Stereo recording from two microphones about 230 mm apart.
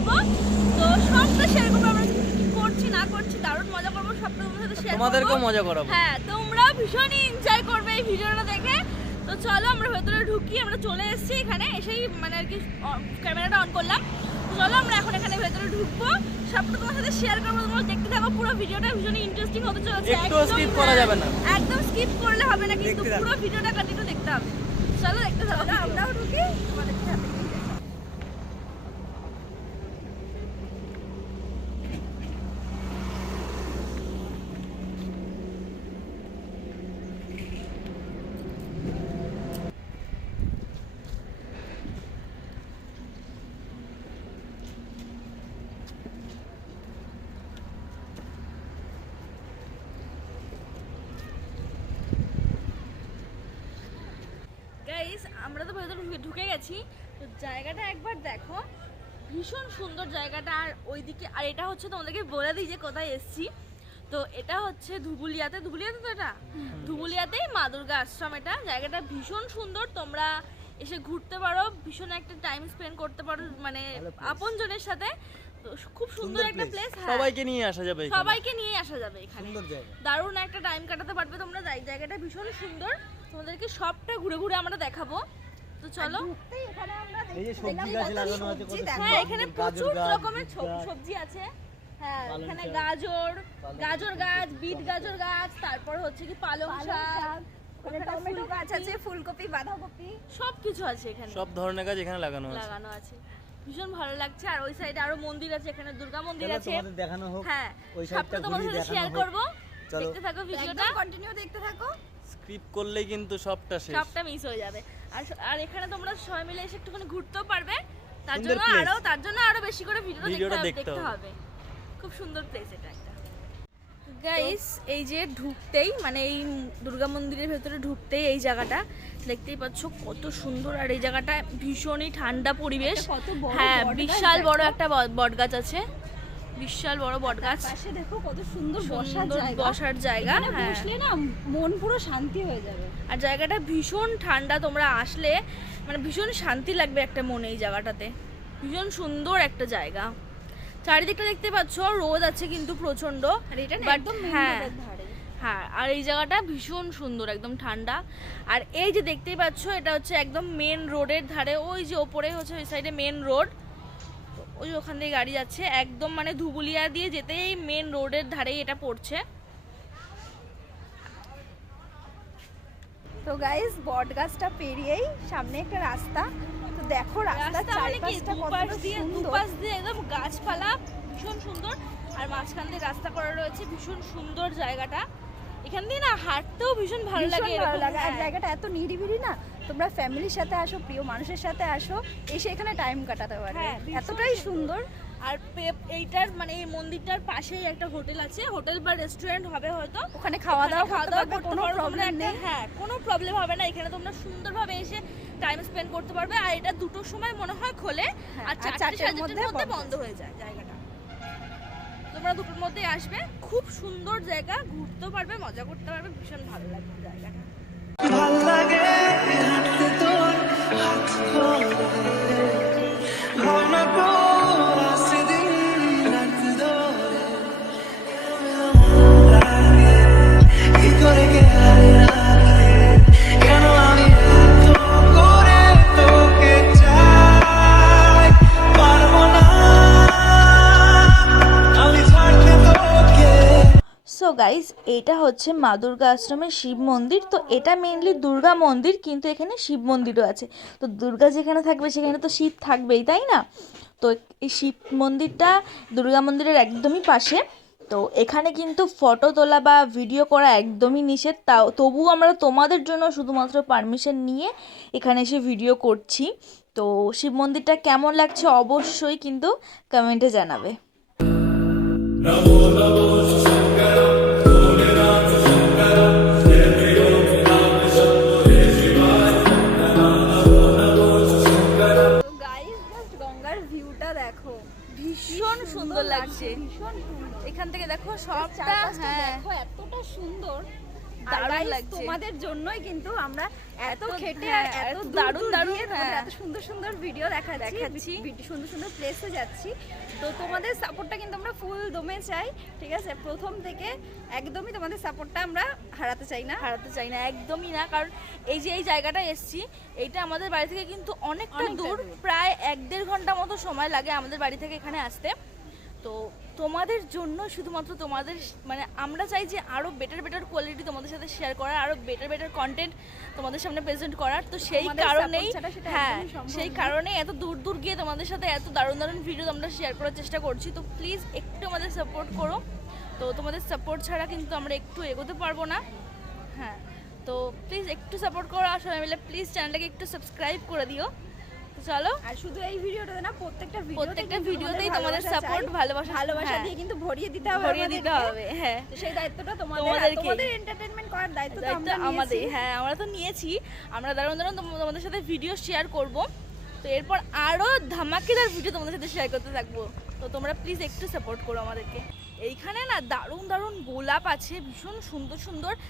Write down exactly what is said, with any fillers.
তো সবটা সেরকম আমরা করছি না করছি দারুণ মজা করবো, সবটা তোমাদের সাথে শেয়ার করব, তোমাদেরকেও মজা করাবো। হ্যাঁ, তোমরা ভীষণ এনজয় করবে এই ভিডিওটা দেখে। তো চলো আমরা ভেতরে ঢুকি, আমরা চলে এসেছি এখানে, এসেই মানে আর কি ক্যামেরাটা অন করলাম। চলো আমরা এখন এখানে ভেতরে ঢুকবো, সবটা তোমার সাথে শেয়ার করবো, তোমরা দেখতে থাকো পুরো ভিডিওটা, ভীষণ ইন্টারেস্টিং হতে চলেছে, একটু স্কিপ করা যাবে না, একদম স্কিপ করলে হবে না, কিন্তু পুরো ভিডিওটা কন্টিনিউ দেখতে হবে। চলো দেখতে থাকো, আমরাও ঢুকি তোমাদের সাথে। আমরা তো ভেতরে ঢুকে গেছি, তো জায়গাটা একবার দেখো, ভীষণ সুন্দর জায়গাটা। আর ওইদিকে, আর এটা হচ্ছে তোমাদেরকে বলে দিই যে কোথায় এসছি, তো এটা হচ্ছে ধুবুলিয়াতে, ধুবুলিয়াতে তো এটা ধুবুলিয়াতেই মা দুর্গা আশ্রম। এটা জায়গাটা ভীষণ সুন্দর, তোমরা এসে ঘুরতে পারো, ভীষণ একটা টাইম স্পেন্ড করতে পারো মানে আপনজনের সাথে। তো খুব সুন্দর একটা প্লেস, সবাইকে নিয়ে আসা যাবে, সবাইকে নিয়ে আসা যাবে এখানে, দারুণ একটা টাইম কাটাতে পারবে তোমরা। জায়গাটা ভীষণ সুন্দর, তোমাদেরকে সবটা ঘুরে ঘুরে আমরা দেখাবো। তো চলো, এখানে আমরা হ্যাঁ এখানে প্রচুর রকমের সবজি আছে। হ্যাঁ, এখানে গাজর, গাজর গাছ, বিট গাজর গাছ, তারপর হচ্ছে কি পালং শাক, টমেটো গাছ আছে, ফুলকপি, বাঁধাকপি, সবকিছু আছে এখানে, সব ধরনের গাছ এখানে লাগানো আছে লাগানো আছে ভীষণ ভালো লাগছে। আর ওই সাইডে আরো মন্দির আছে, এখানে দুর্গা মন্দির আছে, দেখানো হোক। হ্যাঁ, ওই সাইডটা তোমাদের সাথে শেয়ার করব, দেখতে থাকো ভিডিওটা, কন্টিনিউ দেখতে থাকো, স্কিপ করলে কিন্তু সবটা শেষ, সবটা মিস হয়ে যাবে। আর আর এখানে তোমরা সবাই মিলে এসে একটুখানি ঘুরতেও পারবে, তার জন্য আরো তার জন্য আরো বেশি করে ভিডিওটা দেখতে হবে। খুব সুন্দর প্লেস এটা একটা। গাইস, এই যে ঢুকতেই মানে এই দুর্গা মন্দিরের ভেতরে ঢুকতেই এই জায়গাটা দেখতেই পাচ্ছ কত সুন্দর। আর এই জায়গাটা ভীষণই ঠান্ডা পরিবেশ। হ্যাঁ, বিশাল বড় একটা বট গাছ আছে, বিশাল বড় বট গাছ, পাশে দেখো কত সুন্দর বসার জায়গা, বসার জায়গা। হ্যাঁ, বসলে না মন পুরো শান্তি হয়ে যাবে। আর জায়গাটা ভীষণ ঠান্ডা, তোমরা আসলে মানে ভীষণ শান্তি লাগবে একটা মনে এই জায়গাটাতে, ভীষণ সুন্দর একটা জায়গা। চারিদিকটা দেখতে পাচ্ছ রোদ আছে কিন্তু প্রচন্ড, আর এটা একদম হ্যাঁ হ্যাঁ আর এই জায়গাটা ভীষণ সুন্দর, একদম ঠান্ডা। আর এই যে দেখতেই পাচ্ছ এটা হচ্ছে একদম মেন রোডের ধারে, ওই যে ওপরে হচ্ছে ওই সাইডে মেন রোড, ওই ওখান দিয়ে গাড়ি যাচ্ছে, একদম মানে ধুবুলিয়া দিয়ে যেতেই মেন রোডের ধারেই এটা পড়ছে। তো গাইস, বট গাছটা পেরিয়েই সামনে একটা রাস্তা, তো দেখো রাস্তার চারপাশটা কত সুন্দর, দুপাশ দিয়ে একদম গাছপালা ভীষণ সুন্দর, আর মাঝখান দিয়ে রাস্তা করা রয়েছে, ভীষণ সুন্দর জায়গাটা। এখান দিয়ে না হাঁটতেও ভীষণ ভালো লাগে, ভালো লাগে। আর জায়গাটা এত নিরিবিলি না, তোমরা ফ্যামিলির সাথে আসো, প্রিয় মানুষের সাথে আসো, এসে এখানে টাইম কাটাতে পারবে, এতটাই সুন্দর। আর এইটার মানে এই মন্দিরটার পাশেই একটা হোটেল আছে, হোটেল বা রেস্টুরেন্ট হবে হয়তো, ওখানে খাওয়া দাওয়া খাওয়া দাওয়া কোনো প্রবলেম নেই। হ্যাঁ, কোনো প্রবলেম হবে না, এখানে তোমরা সুন্দরভাবে এসে টাইম স্পেন্ড করতে পারবে। আর এটা দুটোর সময় মনে হয় খোলে, আর চারটের মধ্যে বন্ধ হয়ে যায় জায়গাটা। তোমরা দুটোর মধ্যেই আসবে, খুব সুন্দর জায়গা, ঘুরতেও পারবে, মজা করতে পারবে, ভীষণ ভালো লাগবে জায়গাটা। ভালো লাগে তোর হাত ধরে ভাবনা গাইজ, এটা হচ্ছে মা দুর্গা আশ্রমের শিব মন্দির। তো এটা মেইনলি দুর্গা মন্দির, কিন্তু এখানে শিব মন্দিরও আছে। তো দুর্গা যেখানে থাকবে সেখানে তো শিব থাকবেই, তাই না? তো এই শিব মন্দিরটা দুর্গা মন্দিরের একদমই পাশে। তো এখানে কিন্তু ফটো তোলা বা ভিডিও করা একদমই নিষেধ, তাও তবুও আমরা তোমাদের জন্য শুধুমাত্র পারমিশন নিয়ে এখানে এসে ভিডিও করছি। তো শিব মন্দিরটা কেমন লাগছে অবশ্যই কিন্তু কমেন্টে জানাবে। ভীষণ সুন্দর লাগছে, ভীষণ সুন্দর। এখান থেকে দেখো সবটা, হ্যাঁ দেখো এতটা সুন্দর, দারুণ লাগছে। তোমাদের জন্যই কিন্তু আমরা এত খেটে আর এত দারুণ দারুণ এত সুন্দর সুন্দর ভিডিও দেখা দেখাচ্ছি, সুন্দর সুন্দর প্লেসে যাচ্ছি। তো তোমাদের সাপোর্টটা কিন্তু আমরা ফুল দমে চাই, ঠিক আছে? প্রথম থেকে একদমই তোমাদের সাপোর্টটা আমরা হারাতে চাই না, হারাতে চাই না একদমই না। কারণ এই যে এই জায়গাটা এসছি, এইটা আমাদের বাড়ি থেকে কিন্তু অনেকটা দূর, প্রায় এক দেড় ঘন্টা মতো সময় লাগে আমাদের বাড়ি থেকে এখানে আসতে। তো তোমাদের জন্য শুধুমাত্র তোমাদের মানে আমরা চাই যে আরও বেটার বেটার কোয়ালিটি তোমাদের সাথে শেয়ার করার, আরও বেটার বেটার কন্টেন্ট তোমাদের সামনে প্রেজেন্ট করার। তো সেই কারণেই হ্যাঁ সেই কারণেই এত দূর দূর গিয়ে তোমাদের সাথে এত দারুণ দারুণ ভিডিও আমরা শেয়ার করার চেষ্টা করছি। তো প্লিজ একটু আমাদের সাপোর্ট করো। তো তোমাদের সাপোর্ট ছাড়া কিন্তু আমরা একটু এগোতে পারবো না। হ্যাঁ, তো প্লিজ একটু সাপোর্ট করো, আর সবাই মিলে প্লিজ চ্যানেলটাকে একটু সাবস্ক্রাইব করে দিও। চলো, আর শুধু এই ভিডিওটাতে না, প্রত্যেকটা ভিডিও প্রত্যেকটা ভিডিওতেই তোমাদের সাপোর্ট, ভালোবাসা ভালোবাসা দিয়ে কিন্তু ভরিয়ে দিতে হবে, ভরিয়ে দিতে হবে। হ্যাঁ, সেই দায়িত্বটা তোমাদের, তোমাদের এন্টারটেইনমেন্ট করার দায়িত্ব তো আমরা আমাদের। হ্যাঁ, আমরা তো নিয়েছি, আমরা দারুণ দারুণ তোমাদের সাথে ভিডিও শেয়ার করব। তো এরপর আরো ধামাকেদার ভিডিও তোমাদের সাথে শেয়ার করতে থাকবো। তো তোমরা প্লিজ একটু সাপোর্ট করো আমাদেরকে। এইখানে না দারুণ দারুণ গোলাপ আছে, ভীষণ সুন্দর সুন্দর।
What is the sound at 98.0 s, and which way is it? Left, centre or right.
Speech, centre.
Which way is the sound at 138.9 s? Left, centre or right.
Left.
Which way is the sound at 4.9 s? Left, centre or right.
Centre.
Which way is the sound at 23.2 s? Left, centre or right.
Centre.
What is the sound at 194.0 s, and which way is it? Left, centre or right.
Speech, centre.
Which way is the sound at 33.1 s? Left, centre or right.
Centre.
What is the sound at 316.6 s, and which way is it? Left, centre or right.
A woman's voice, centre.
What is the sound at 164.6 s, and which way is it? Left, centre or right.
Speech, centre.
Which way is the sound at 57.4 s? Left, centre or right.
Centre.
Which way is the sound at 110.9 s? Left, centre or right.
Centre.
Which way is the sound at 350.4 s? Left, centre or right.
Centre.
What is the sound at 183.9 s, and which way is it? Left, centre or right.
A woman's voice, centre.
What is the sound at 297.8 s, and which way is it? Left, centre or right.
A woman's voice, centre.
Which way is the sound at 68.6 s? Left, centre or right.
Centre.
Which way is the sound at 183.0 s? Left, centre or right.
Centre.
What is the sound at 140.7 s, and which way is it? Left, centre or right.
Speech, left.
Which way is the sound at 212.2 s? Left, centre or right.
Centre.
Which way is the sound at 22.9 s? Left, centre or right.
Centre.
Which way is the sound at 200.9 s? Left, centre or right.
Centre.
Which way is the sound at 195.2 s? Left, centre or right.
Centre.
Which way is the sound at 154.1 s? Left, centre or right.
Centre.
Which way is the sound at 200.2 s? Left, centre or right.
Centre.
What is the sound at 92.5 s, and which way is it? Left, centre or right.
Speech, centre.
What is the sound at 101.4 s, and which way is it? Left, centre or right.
Speech, centre.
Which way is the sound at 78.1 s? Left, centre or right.
Centre.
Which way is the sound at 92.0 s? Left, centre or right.
Centre.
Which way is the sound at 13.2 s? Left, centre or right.
Centre.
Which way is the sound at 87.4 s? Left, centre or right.
Centre.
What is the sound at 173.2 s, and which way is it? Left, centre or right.
A woman's voice, centre.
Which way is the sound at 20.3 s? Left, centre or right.
Centre.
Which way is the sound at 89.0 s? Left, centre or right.
Centre.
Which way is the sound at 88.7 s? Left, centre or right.
Centre.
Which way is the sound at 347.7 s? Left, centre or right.
Centre.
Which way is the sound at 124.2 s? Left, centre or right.
Centre.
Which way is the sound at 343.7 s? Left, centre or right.
Centre.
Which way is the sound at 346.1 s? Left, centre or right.
Centre.